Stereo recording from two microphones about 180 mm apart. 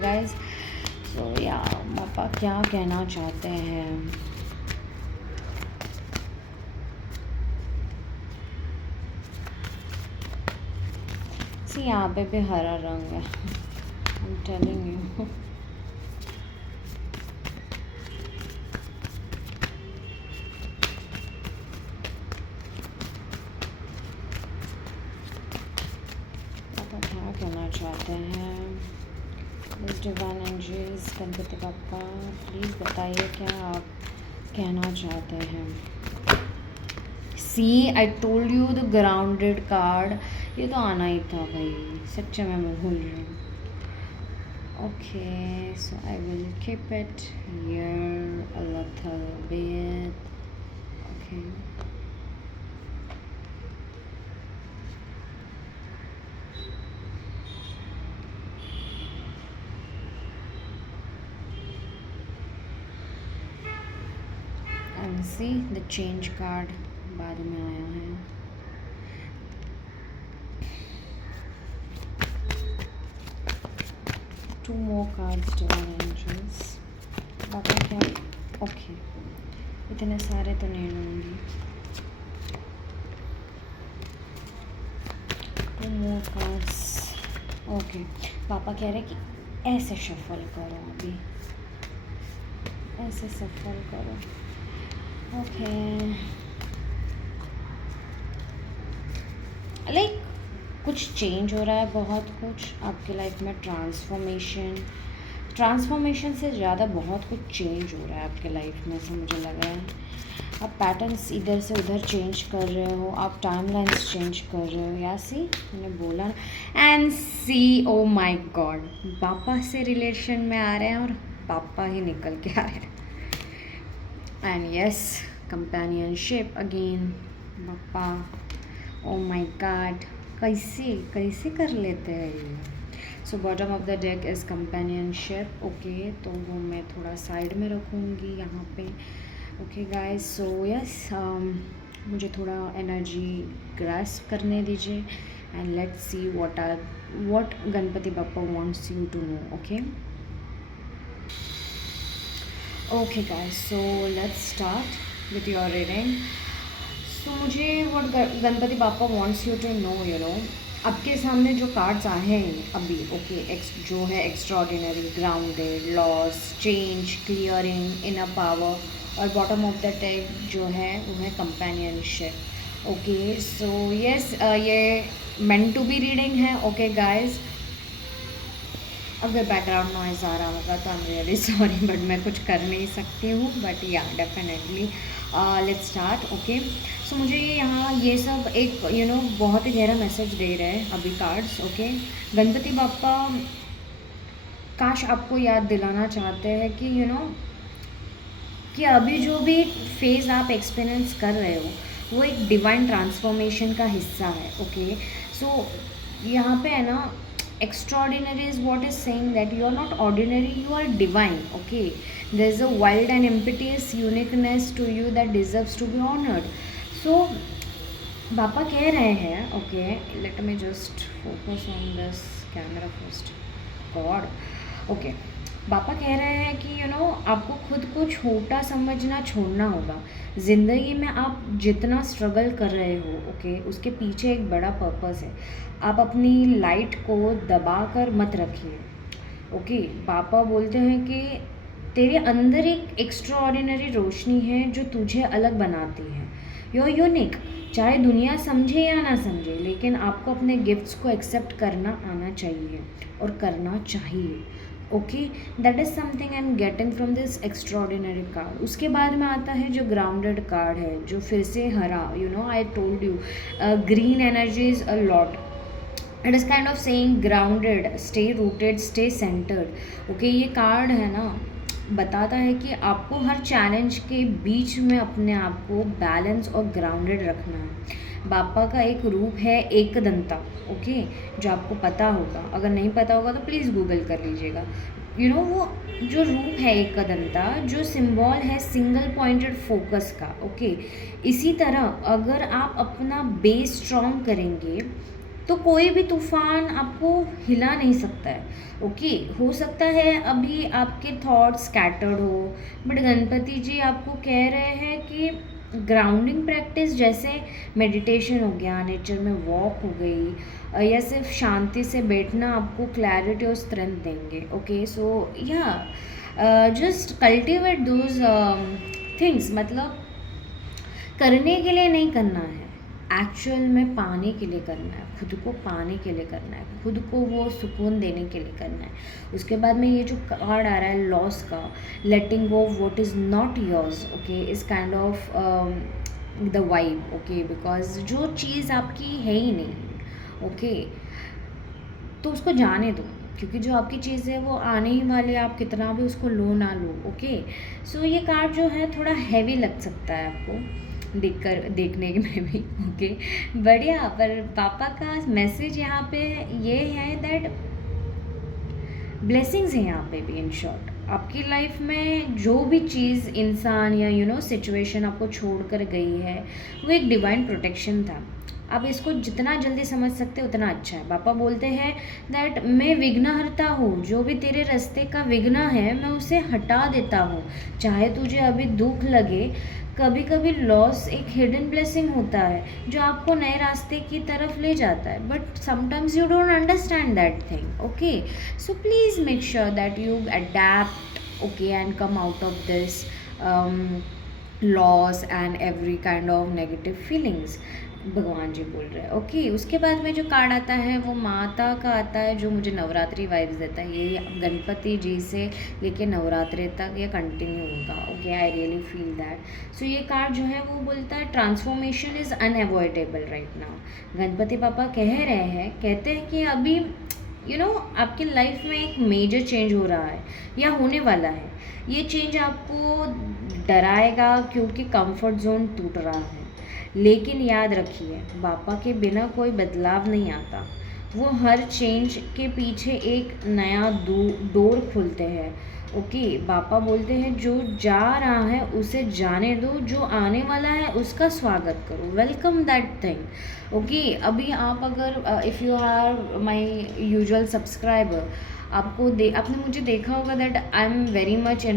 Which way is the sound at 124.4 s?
50° left (ahead or behind).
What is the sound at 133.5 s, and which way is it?
A woman's voice, 50° left (ahead or behind).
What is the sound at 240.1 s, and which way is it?
A woman's voice, 55° left (ahead or behind).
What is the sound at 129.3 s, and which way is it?
A woman's voice, 50° left (ahead or behind).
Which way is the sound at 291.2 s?
60° left (ahead or behind).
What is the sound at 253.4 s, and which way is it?
A woman's voice, 55° left (ahead or behind).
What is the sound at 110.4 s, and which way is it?
A woman's voice, 40° left (ahead or behind).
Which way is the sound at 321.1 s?
50° left (ahead or behind).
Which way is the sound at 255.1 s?
55° left (ahead or behind).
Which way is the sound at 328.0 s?
55° left (ahead or behind).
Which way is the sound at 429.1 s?
65° left (ahead or behind).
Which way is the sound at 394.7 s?
55° left (ahead or behind).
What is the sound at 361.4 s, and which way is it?
A woman's voice, 60° left (ahead or behind).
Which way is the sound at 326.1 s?
55° left (ahead or behind).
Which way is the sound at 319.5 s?
45° left (ahead or behind).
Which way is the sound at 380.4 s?
60° left (ahead or behind).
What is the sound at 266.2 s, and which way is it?
A woman's voice, 60° left (ahead or behind).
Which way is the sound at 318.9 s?
50° left (ahead or behind).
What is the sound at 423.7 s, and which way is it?
A woman's voice, 65° left (ahead or behind).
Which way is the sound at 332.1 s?
65° left (ahead or behind).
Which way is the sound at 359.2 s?
60° left (ahead or behind).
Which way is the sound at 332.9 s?
60° left (ahead or behind).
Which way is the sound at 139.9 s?
50° left (ahead or behind).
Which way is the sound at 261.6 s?
55° left (ahead or behind).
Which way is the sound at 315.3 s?
50° left (ahead or behind).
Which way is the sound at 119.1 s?
55° left (ahead or behind).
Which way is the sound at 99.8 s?
40° left (ahead or behind).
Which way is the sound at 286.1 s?
60° left (ahead or behind).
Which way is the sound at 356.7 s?
60° left (ahead or behind).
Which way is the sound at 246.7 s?
55° left (ahead or behind).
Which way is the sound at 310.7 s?
55° left (ahead or behind).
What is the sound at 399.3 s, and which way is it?
A woman's voice, 60° left (ahead or behind).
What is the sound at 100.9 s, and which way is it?
A woman's voice, 40° left (ahead or behind).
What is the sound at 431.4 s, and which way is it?
A woman's voice, 65° left (ahead or behind).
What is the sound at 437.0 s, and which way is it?
A woman's voice, 60° left (ahead or behind).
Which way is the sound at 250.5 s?
55° left (ahead or behind).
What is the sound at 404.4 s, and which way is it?
A woman's voice, 55° left (ahead or behind).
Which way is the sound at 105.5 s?
40° left (ahead or behind).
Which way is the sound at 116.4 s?
45° left (ahead or behind).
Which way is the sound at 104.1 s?
30° left (ahead or behind).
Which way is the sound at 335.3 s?
50° left (ahead or behind).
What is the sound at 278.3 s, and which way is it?
A woman's voice, 55° left (ahead or behind).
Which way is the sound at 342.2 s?
55° left (ahead or behind).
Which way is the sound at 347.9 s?
65° left (ahead or behind).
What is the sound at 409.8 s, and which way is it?
A woman's voice, 65° left (ahead or behind).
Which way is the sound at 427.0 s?
65° left (ahead or behind).